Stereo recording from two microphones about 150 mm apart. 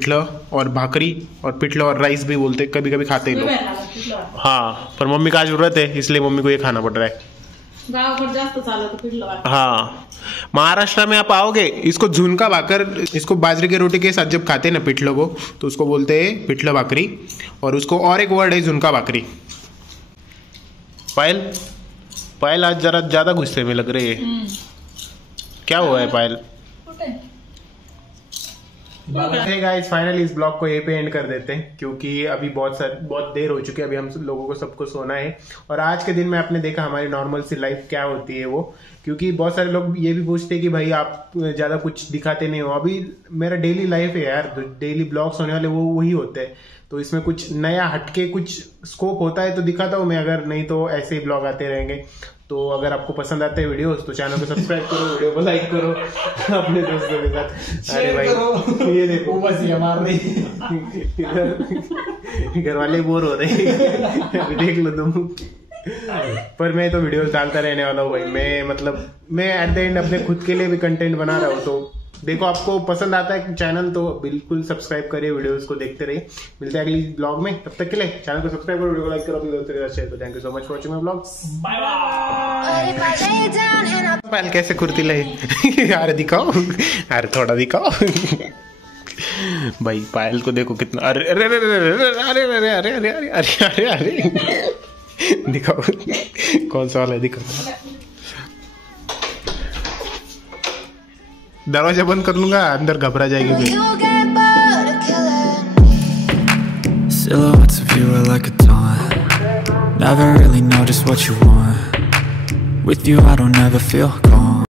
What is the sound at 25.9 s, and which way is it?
Speech, 5° right (ahead or behind).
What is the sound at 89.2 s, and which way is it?
Speech, 5° right (ahead or behind).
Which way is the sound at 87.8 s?
25° right (ahead or behind).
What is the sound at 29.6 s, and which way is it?
A man's voice, 10° left (ahead or behind).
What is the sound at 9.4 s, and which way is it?
A man's voice, 15° right (ahead or behind).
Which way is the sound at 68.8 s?
5° left (ahead or behind).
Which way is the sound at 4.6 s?
Centre (ahead or behind).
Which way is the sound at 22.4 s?
Centre (ahead or behind).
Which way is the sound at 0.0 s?
Centre (ahead or behind).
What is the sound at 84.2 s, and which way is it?
Speech, 10° right (ahead or behind).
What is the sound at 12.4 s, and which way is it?
A man's voice, 5° right (ahead or behind).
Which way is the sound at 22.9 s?
Centre (ahead or behind).